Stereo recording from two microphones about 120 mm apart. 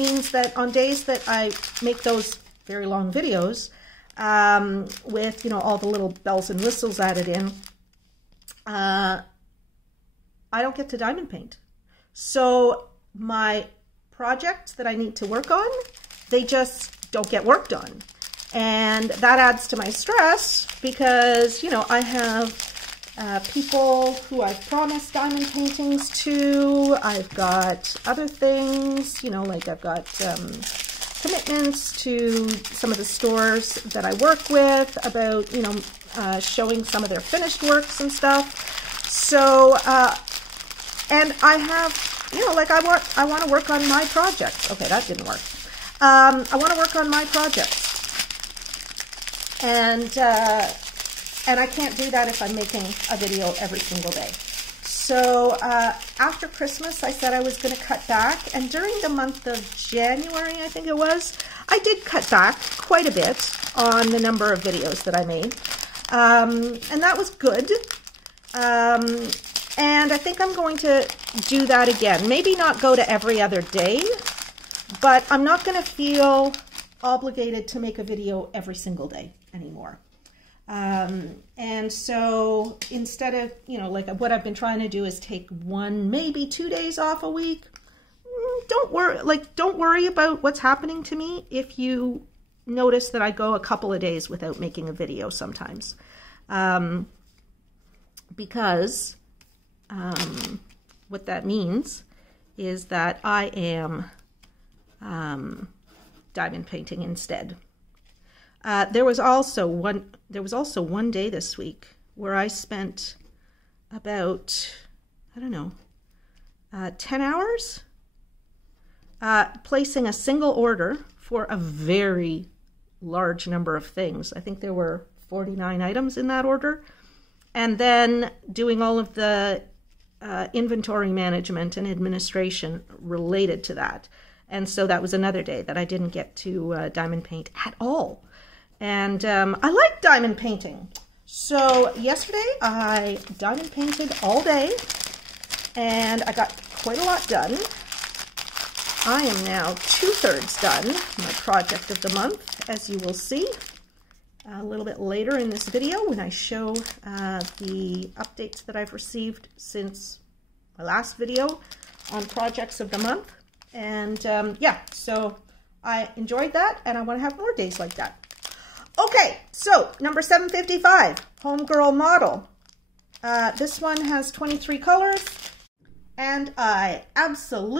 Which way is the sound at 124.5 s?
35° right (ahead or behind).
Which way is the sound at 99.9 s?
15° right (ahead or behind).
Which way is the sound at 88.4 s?
15° right (ahead or behind).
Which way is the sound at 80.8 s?
90° right.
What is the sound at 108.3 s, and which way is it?
A woman's voice, centre (ahead or behind).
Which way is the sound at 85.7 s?
40° right (ahead or behind).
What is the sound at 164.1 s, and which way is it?
A woman's voice, 40° right (ahead or behind).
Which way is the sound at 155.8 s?
20° right (ahead or behind).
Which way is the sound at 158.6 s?
20° right (ahead or behind).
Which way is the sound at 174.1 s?
45° right (ahead or behind).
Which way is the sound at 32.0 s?
30° right (ahead or behind).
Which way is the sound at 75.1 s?
15° right (ahead or behind).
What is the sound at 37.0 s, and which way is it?
Speech, 35° right (ahead or behind).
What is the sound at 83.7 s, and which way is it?
A woman's voice, 65° right (ahead or behind).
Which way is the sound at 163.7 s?
25° right (ahead or behind).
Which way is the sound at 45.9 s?
25° right (ahead or behind).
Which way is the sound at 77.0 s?
20° right (ahead or behind).